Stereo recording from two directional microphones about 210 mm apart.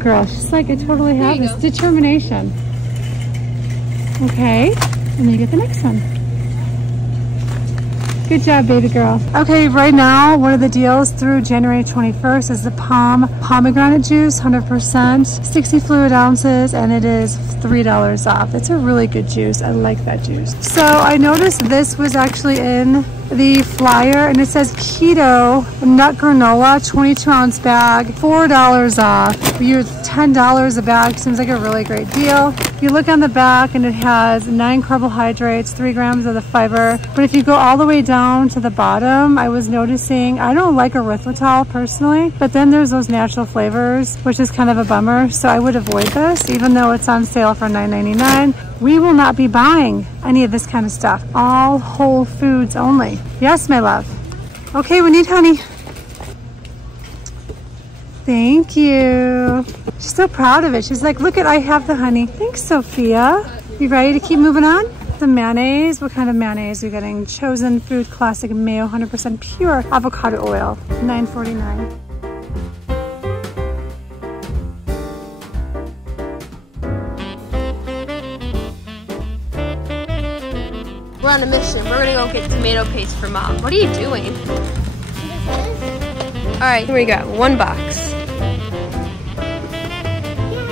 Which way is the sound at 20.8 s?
15° right (ahead or behind).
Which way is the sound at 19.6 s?
40° left (ahead or behind).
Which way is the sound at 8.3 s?
10° left (ahead or behind).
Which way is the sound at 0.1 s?
35° left (ahead or behind).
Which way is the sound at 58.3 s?
15° right (ahead or behind).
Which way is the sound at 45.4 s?
10° right (ahead or behind).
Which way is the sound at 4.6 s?
Centre (ahead or behind).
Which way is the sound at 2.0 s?
10° left (ahead or behind).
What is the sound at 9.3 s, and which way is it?
Speech, 20° right (ahead or behind).